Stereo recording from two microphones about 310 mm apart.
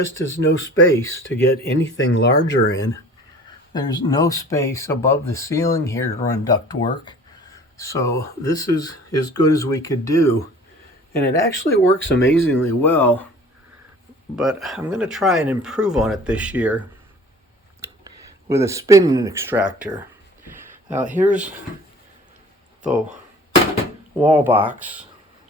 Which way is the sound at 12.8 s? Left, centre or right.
Centre.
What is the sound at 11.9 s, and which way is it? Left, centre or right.
Speech, left.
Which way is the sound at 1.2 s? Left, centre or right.
Left.